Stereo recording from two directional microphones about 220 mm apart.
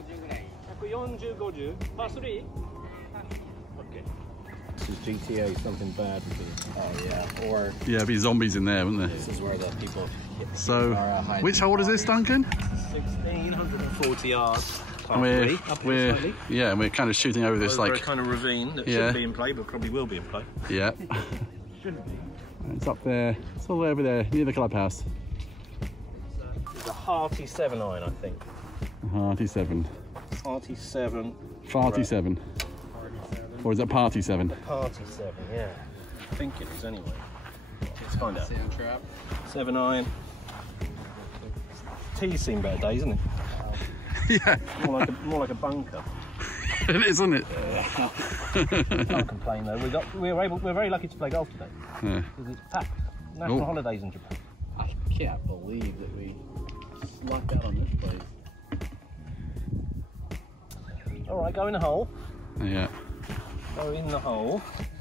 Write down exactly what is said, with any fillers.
one forty,ごじゅう、パースリー? Okay. This is G T A, something bad with it. Oh yeah, or... Yeah, there'd be zombies in there, wouldn't there? This is where the people... So, are, uh, which hole is this, Duncan? sixteen forty yards. And we're, we're, yeah, we're kind of shooting over this, over like... a kind of ravine that yeah. shouldn't be in play, but probably will be in play. Yeah. Shouldn't be. It's up there, it's all the way over there, near the clubhouse. It's a hearty seven iron, I think. A hearty seven. Hearty seven. Farty seven. Or is that party seven? Party seven, yeah. I think it is anyway. Let's find out. Sand trap. Seven iron. Tea's seen better days, isn't it? Yeah. More like a, more like a bunker. It is, isn't it? Yeah. Can't complain though. We got we were able we're very lucky to play golf today. Yeah. Because it's packed. National oh. holidays in Japan. I can't believe that we lucked out on this place. Alright, go in the hole. Yeah. Go in the hole.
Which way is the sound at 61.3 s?
5° left (ahead or behind).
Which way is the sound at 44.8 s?
10° left (ahead or behind).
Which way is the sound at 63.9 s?
25° left (ahead or behind).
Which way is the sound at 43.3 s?
5° left (ahead or behind).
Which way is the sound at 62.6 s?
5° left (ahead or behind).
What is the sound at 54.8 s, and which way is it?
Music, 30° right (ahead or behind).